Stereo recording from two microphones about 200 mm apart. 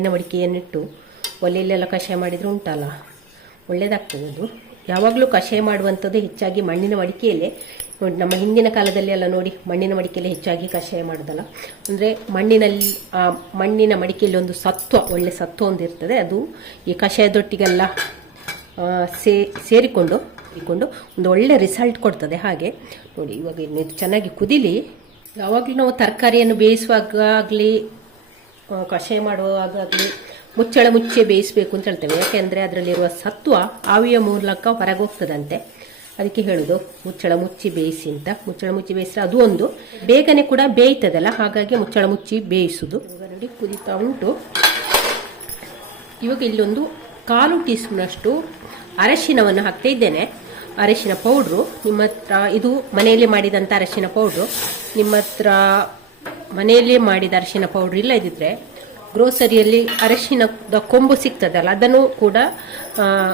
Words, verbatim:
ಮಡಿಕೆಯನ್ನಿಟ್ಟು ಒಲೆಯಲ್ಲೆಲ್ಲ ಕಷಾಯ ಮಾಡಿದರೆ ಉಂಟಲ್ಲ ಒಳ್ಳೆಯದಾಗ್ತದೆ. ಅದು ಯಾವಾಗಲೂ ಕಷಾಯ ಮಾಡುವಂಥದ್ದು ಹೆಚ್ಚಾಗಿ ಮಣ್ಣಿನ ಮಡಿಕೆಯಲ್ಲೇ. ನೋಡಿ ನಮ್ಮ ಹಿಂದಿನ ಕಾಲದಲ್ಲಿ ಎಲ್ಲ ನೋಡಿ ಮಣ್ಣಿನ ಮಡಿಕೆಯಲ್ಲಿ ಹೆಚ್ಚಾಗಿ ಕಷಾಯ ಮಾಡೋದಲ್ಲ. ಅಂದರೆ ಮಣ್ಣಿನಲ್ಲಿ ಆ ಮಣ್ಣಿನ ಮಡಿಕೆಯಲ್ಲಿ ಒಂದು ಸತ್ವ, ಒಳ್ಳೆ ಸತ್ವ ಒಂದು ಇರ್ತದೆ. ಅದು ಈ ಕಷಾಯದೊಟ್ಟಿಗೆಲ್ಲ ಸೇ ಸೇರಿಕೊಂಡು ಇಕೊಂಡು ಒಂದು ಒಳ್ಳೆ ರಿಸಲ್ಟ್ ಕೊಡ್ತದೆ. ಹಾಗೆ ನೋಡಿ ಇವಾಗ ಇದು ಚೆನ್ನಾಗಿ ಕುದಿಲಿ. ಯಾವಾಗಲೂ ನಾವು ತರಕಾರಿಯನ್ನು ಬೇಯಿಸುವಾಗ ಆಗಲಿ ಕಷಾಯ ಮಾಡುವಾಗಲಿ ಮುಚ್ಚಳ ಮುಚ್ಚೆ ಬೇಯಿಸಬೇಕು ಅಂತ ಹೇಳ್ತೇವೆ. ಯಾಕೆಂದರೆ ಅದರಲ್ಲಿರುವ ಸತ್ವ ಆವಿಯ ಮೂಲಕ ಹೊರಗೆ ಹೋಗ್ತದಂತೆ. ಅದಕ್ಕೆ ಹೇಳೋದು ಮುಚ್ಚಳ ಮುಚ್ಚಿ ಬೇಯಿಸಿ ಅಂತ. ಮುಚ್ಚಳ ಮುಚ್ಚಿ ಬೇಯಿಸಿದ್ರೆ ಅದು ಒಂದು ಬೇಗನೆ ಕೂಡ ಬೇಯ್ತದಲ್ಲ, ಹಾಗಾಗಿ ಮುಚ್ಚಳ ಮುಚ್ಚಿ ಬೇಯಿಸುದು. ನೋಡಿ ಕುದೀತಾ ಉಂಟು. ಇವಾಗ ಇಲ್ಲೊಂದು ಕಾಲು ಟೀ ಸ್ಪೂನಷ್ಟು ಅರಶಿನವನ್ನು ಹಾಕ್ತಾ ಇದ್ದೇನೆ. ಅರಶಿನ ಪೌಡ್ರು ನಿಮ್ಮ ಹತ್ರ, ಇದು ಮನೆಯಲ್ಲೇ ಮಾಡಿದಂಥ ಅರಶಿನ ಪೌಡ್ರು. ನಿಮ್ಮ ಹತ್ರ ಮನೆಯಲ್ಲೇ ಮಾಡಿದ ಅರಶಿನ ಪೌಡ್ರ್ ಇಲ್ಲ ಇದ್ದಿದ್ರೆ ಗ್ರೋಸರಿಯಲ್ಲಿ ಅರಶಿನದ ಕೊಂಬು ಸಿಗ್ತದಲ್ಲ, ಅದನ್ನು ಕೂಡ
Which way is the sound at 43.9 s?
60° right (ahead or behind).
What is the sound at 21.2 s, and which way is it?
A woman's voice, 55° right (ahead or behind).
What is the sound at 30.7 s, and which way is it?
A woman's voice, 55° right (ahead or behind).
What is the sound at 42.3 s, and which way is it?
A woman's voice, 50° right (ahead or behind).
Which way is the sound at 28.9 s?
55° right (ahead or behind).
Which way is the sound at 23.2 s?
40° right (ahead or behind).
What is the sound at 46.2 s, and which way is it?
A woman's voice, 50° right (ahead or behind).